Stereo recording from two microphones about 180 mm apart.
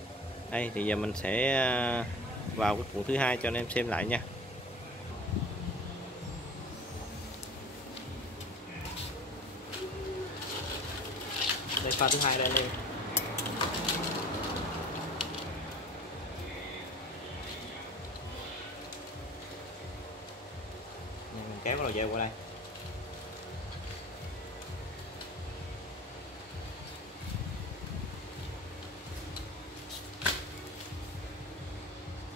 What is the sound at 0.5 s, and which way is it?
Speech, 10° left (ahead or behind).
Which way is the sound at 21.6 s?
45° left (ahead or behind).